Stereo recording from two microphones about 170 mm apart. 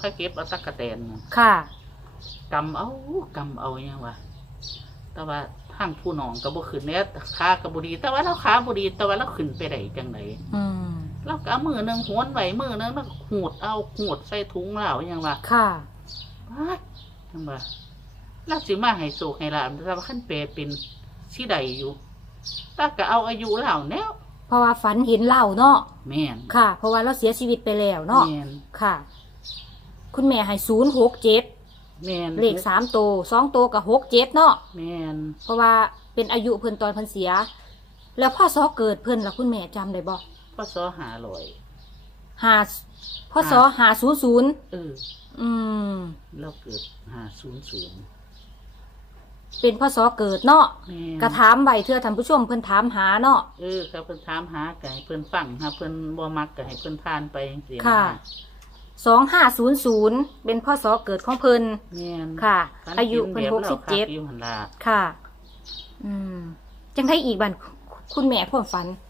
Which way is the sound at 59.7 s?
Centre (ahead or behind).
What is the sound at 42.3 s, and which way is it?
A woman's voice, 25° left (ahead or behind).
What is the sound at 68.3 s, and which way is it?
A woman's voice, 25° left (ahead or behind).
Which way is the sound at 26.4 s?
25° left (ahead or behind).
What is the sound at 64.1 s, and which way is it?
Speech, 5° right (ahead or behind).